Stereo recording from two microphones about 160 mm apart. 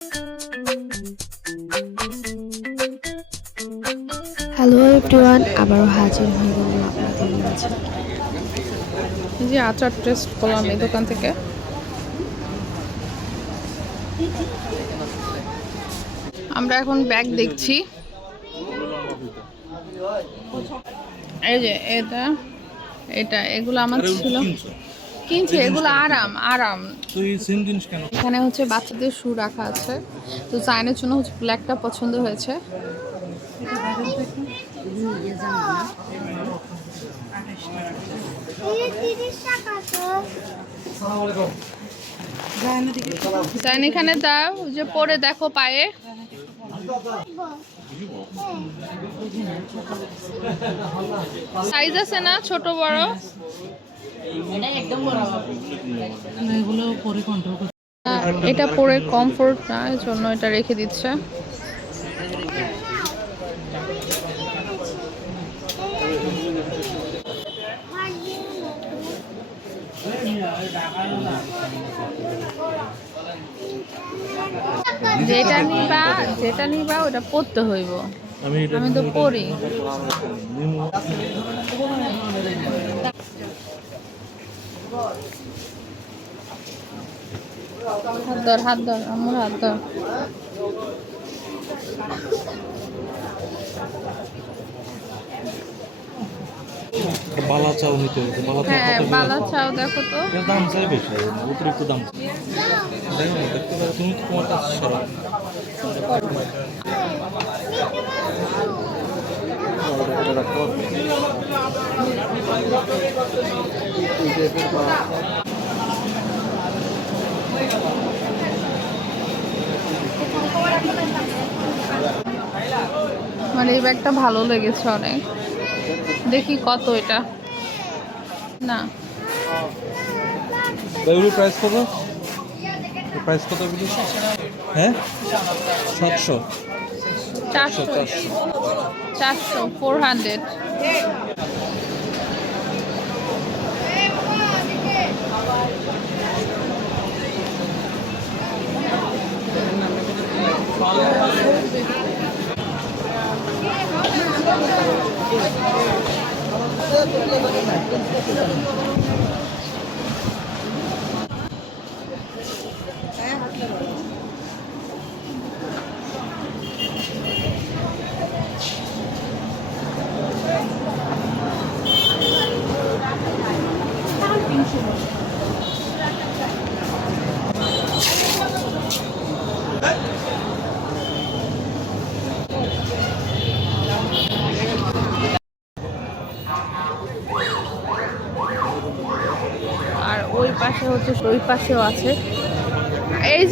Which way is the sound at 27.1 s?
60° right (ahead or behind).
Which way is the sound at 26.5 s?
5° right (ahead or behind).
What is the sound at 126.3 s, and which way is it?
Speech, 5° right (ahead or behind).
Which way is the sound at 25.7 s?
25° right (ahead or behind).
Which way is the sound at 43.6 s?
5° right (ahead or behind).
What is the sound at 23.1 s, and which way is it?
Speech, 5° right (ahead or behind).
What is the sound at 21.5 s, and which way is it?
A woman's voice, 10° right (ahead or behind).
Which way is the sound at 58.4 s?
10° right (ahead or behind).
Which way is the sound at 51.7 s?
5° right (ahead or behind).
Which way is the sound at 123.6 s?
20° right (ahead or behind).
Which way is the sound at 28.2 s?
5° left (ahead or behind).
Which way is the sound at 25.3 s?
5° right (ahead or behind).